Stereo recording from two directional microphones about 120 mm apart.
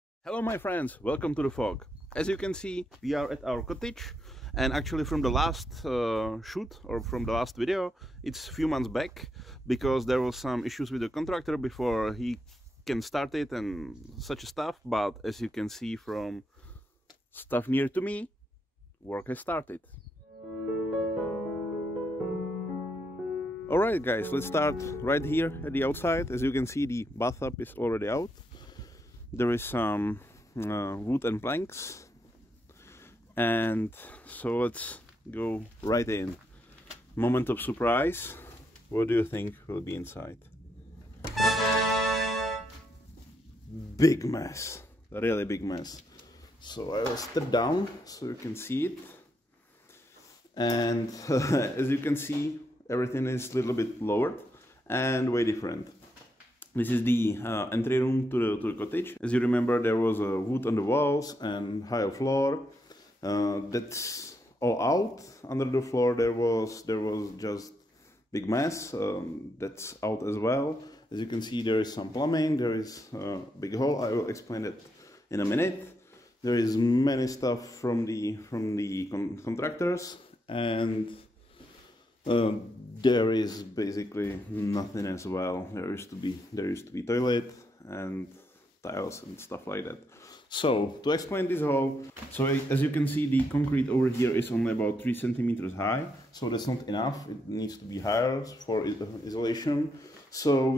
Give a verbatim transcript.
Hello my friends, welcome to the vlog. As you can see, we are at our cottage, and actually from the last uh, shoot or from the last video, it's a few months back, because there was some issues with the contractor before he can start it and such stuff. But as you can see from stuff near to me, work has started. Alright guys, let's start right here at the outside. As you can see, the bathtub is already out. There is some uh, wood and planks, and so let's go right in. Moment of surprise. What do you think will be inside? Big mess, a really big mess. So I will step down so you can see it, and as you can see, everything is a little bit lowered and way different. This is the uh, entry room to the, to the cottage. As you remember, there was uh, wood on the walls and higher floor. Uh, that's all out. Under the floor there was there was just big mess. Um, that's out as well. As you can see, there is some plumbing. There is a big hole. I will explain it in a minute. There is many stuff from the from the con contractors, and Uh, there is basically nothing as well. There used to be there used to be toilet and tiles and stuff like that. So to explain this whole, so as you can see, the concrete over here is only about three centimeters high. So that's not enough. It needs to be higher for isolation. So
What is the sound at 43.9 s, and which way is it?
Speech, 30° left (ahead or behind).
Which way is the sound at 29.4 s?
20° left (ahead or behind).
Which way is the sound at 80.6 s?
45° left (ahead or behind).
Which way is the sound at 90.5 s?
40° left (ahead or behind).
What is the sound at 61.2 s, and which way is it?
Speech, 35° left (ahead or behind).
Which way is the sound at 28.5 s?
35° left (ahead or behind).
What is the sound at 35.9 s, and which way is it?
Speech, 25° left (ahead or behind).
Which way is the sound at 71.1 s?
40° left (ahead or behind).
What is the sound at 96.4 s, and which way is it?
Speech, 35° left (ahead or behind).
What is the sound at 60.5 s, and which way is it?
Speech, 20° left (ahead or behind).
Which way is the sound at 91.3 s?
15° left (ahead or behind).